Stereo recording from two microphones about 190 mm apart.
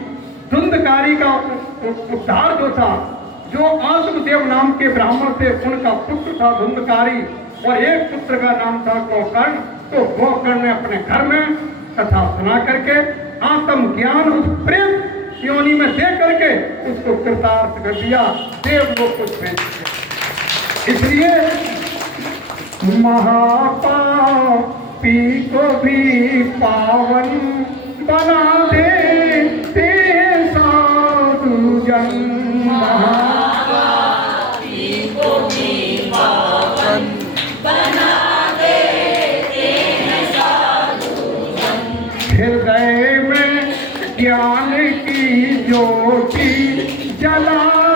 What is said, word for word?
धुंधकारी का उद्धार जो था, जो आत्मदेव नाम के ब्राह्मण से उनका पुत्र था धुंधकारी, और एक पुत्र का नाम था गोकर्ण। तो गोकर्ण ने अपने घर में कथा सुना करके आत्म ज्ञान उस प्रेत योनि में दे करके उसको कृतार्थ कर दिया, देवलोक को भेज दिया। इसलिए महापापी को भी पावन बना देते साधु जन, महापापी को भी पावन बना देते हैं साधु जन। हृदय में ज्ञान की ज्योति जला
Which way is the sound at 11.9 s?
55° right (ahead or behind).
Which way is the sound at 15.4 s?
55° right (ahead or behind).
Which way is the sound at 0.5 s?
55° right (ahead or behind).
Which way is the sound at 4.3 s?
55° right (ahead or behind).